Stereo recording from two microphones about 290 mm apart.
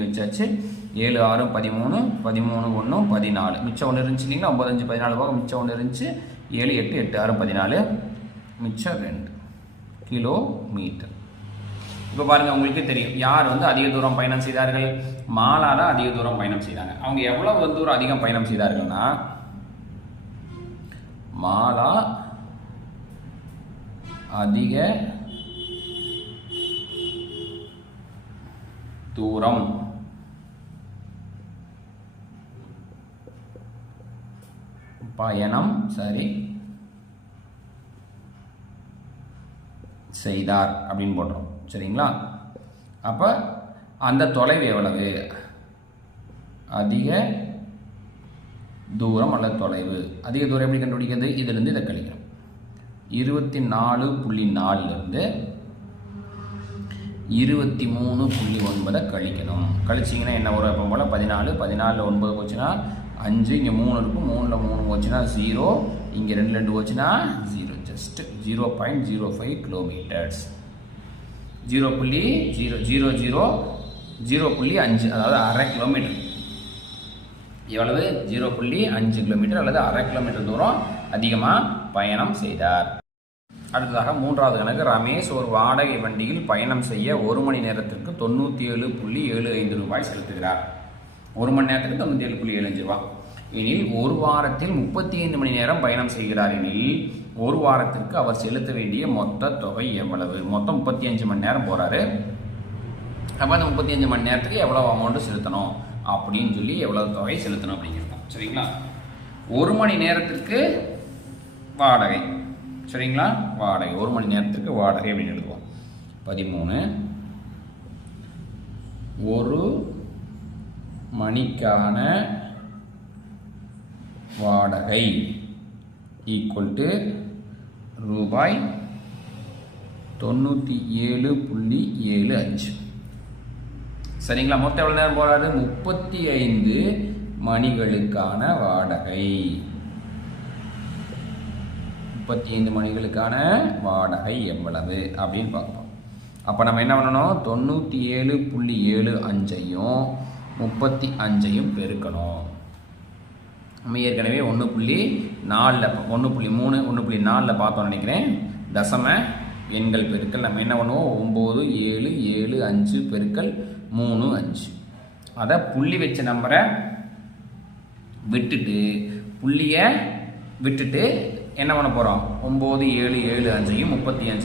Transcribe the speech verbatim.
வச்சாச்சு. ஏழு ஆறு பதிமூணு, பதிமூணு ஒன்று பதினாலு, மிச்சம் ஒன்று இருந்துச்சு இல்லைங்களா, ஒம்பது அஞ்சு பதினாலு போக மிச்சம் ஒன்று இருந்துச்சு. ஏழு எட்டு எட்டு ஆறு பதினாலு, மிச்சம் ரெண்டு கிலோமீட்டர். இப்போ பாருங்கள், உங்களுக்கு தெரியும் யார் வந்து அதிக தூரம் பயணம் செய்தார்கள். மாலாரா அதிக தூரம் பயணம் செய்தாங்க. அவங்க எவ்வளவு தூரம் அதிகம் பயணம் செய்தார்கள்னா, மாலா அதிக தூரம் பயணம் சரி செய்தார் அப்படின்னு போடுறோம். சரிங்களா? அப்போ அந்த தொலைவு எவ்வளவு, அதிக தூரம் அல்லது தொலைவு. அதிக தூரம் எப்படி கண்டுபிடிக்கிறது, இதிலிருந்து இதை கழிக்கணும். இருபத்தி நாலு புள்ளி நாலுலேருந்து இருபத்தி மூணு புள்ளி ஒன்பதை கழிக்கணும். கழிச்சிங்கன்னா என்ன வரும், எப்போ போல் பதினாலு, பதினாலில் ஒன்பது போச்சுன்னா அஞ்சு, இங்கே மூணு இருக்கும், மூணில் மூணு போச்சுன்னா ஜீரோ, இங்கே ரெண்டு ரெண்டு போச்சுன்னா zero, just zero point zero five kilometres. Zero புள்ளி ஜீரோ ஜீரோ ஜீரோ ஜீரோ புள்ளி அஞ்சு, அதாவது அரை கிலோமீட்டர். எவ்வளவு, ஜீரோ புள்ளி அஞ்சு கிலோமீட்டர் அல்லது அரை கிலோமீட்டர் தூரம் அதிகமாக பயணம் செய்தார். அடுத்ததாக மூன்றாவது கணக்கு. ரமேஷ் ஒரு வாடகை வண்டியில் பயணம் செய்ய ஒரு மணி நேரத்திற்கு தொண்ணூற்றி ஏழு புள்ளி ஏழு ஐந்து ரூபாய் செலுத்துகிறார். ஒரு மணி நேரத்துக்கு தொண்ணூற்றி ஏழு புள்ளி ஏழு அஞ்சு ரூபாய் எனில் ஒரு வாரத்தில் முப்பத்தி ஐந்து மணி நேரம் பயணம் செய்கிறார் எனில் ஒரு வாரத்திற்கு அவர் செலுத்த வேண்டிய மொத்த தொகை எவ்வளவு. மொத்தம் முப்பத்தி அஞ்சு மணி நேரம் போறாரு. அப்போ அந்த முப்பத்தி அஞ்சு மணி நேரத்துக்கு எவ்வளவு அமௌண்ட் செலுத்தணும் அப்படின்னு சொல்லி எவ்வளவு தொகை செலுத்தணும் அப்படிங்கிறது. சரிங்களா? ஒரு மணி நேரத்திற்கு வாடகை. சரிங்களா? வாடகை ஒரு மணி நேரத்துக்கு வாடகை அப்படின்னு எழுதுவோம். பதிமூணு ஒரு மணிக்கான வாடகை ஈக்குவல் டு ரூபாய் தொண்ணூற்றி ஏழு புள்ளி ஏழு அஞ்சு. சரிங்களா? மொத்தம் எவ்வளோ நேரம் போகிறாரு, முப்பத்தி ஐந்து மணிகளுக்கான வாடகை. முப்பத்தி ஐந்து மணிகளுக்கான வாடகை எவ்வளவு அப்படின்னு பார்ப்போம். அப்போ நம்ம என்ன பண்ணணும், தொண்ணூற்றி ஏழு புள்ளி ஏழு அஞ்சையும் முப்பத்தி அஞ்சையும் பெருக்கணும். நம்ம ஏற்கனவே ஒன்று புள்ளி நாலில் ஒன்று புள்ளி மூணு ஒன்று புள்ளி நாலில் பார்த்தோம்னு நினைக்கிறேன். தசம எண்கள் பெருக்கல் நம்ம என்ன பண்ணுவோம், ஒம்பது ஏழு ஏழு அஞ்சு பெருக்கல் மூணு அஞ்சு. அதை புள்ளி வச்ச நம்பரை விட்டுட்டு புள்ளியை விட்டுட்டு என்ன பண்ண போகிறோம், ஒம்பது ஏழு ஏழு அஞ்சையும் முப்பத்தி அஞ்சு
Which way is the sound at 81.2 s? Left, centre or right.
Centre.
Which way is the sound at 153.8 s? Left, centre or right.
Centre.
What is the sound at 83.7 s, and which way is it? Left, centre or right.
A man's voice, centre.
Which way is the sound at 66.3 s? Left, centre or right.
Centre.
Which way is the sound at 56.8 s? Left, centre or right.
Centre.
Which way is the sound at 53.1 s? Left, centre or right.
Centre.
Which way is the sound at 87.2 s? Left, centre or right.
Centre.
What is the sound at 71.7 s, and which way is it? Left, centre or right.
A man's voice, centre.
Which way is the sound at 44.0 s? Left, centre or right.
Centre.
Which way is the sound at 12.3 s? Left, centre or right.
Centre.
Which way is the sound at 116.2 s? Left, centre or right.
Centre.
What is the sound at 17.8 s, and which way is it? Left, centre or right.
A man's voice, centre.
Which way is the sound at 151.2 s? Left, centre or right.
Centre.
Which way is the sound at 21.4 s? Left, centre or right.
Centre.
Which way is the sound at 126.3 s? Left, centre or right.
Centre.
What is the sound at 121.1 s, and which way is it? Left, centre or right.
Speech, centre.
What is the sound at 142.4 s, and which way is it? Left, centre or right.
Speech, centre.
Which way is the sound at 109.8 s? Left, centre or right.
Centre.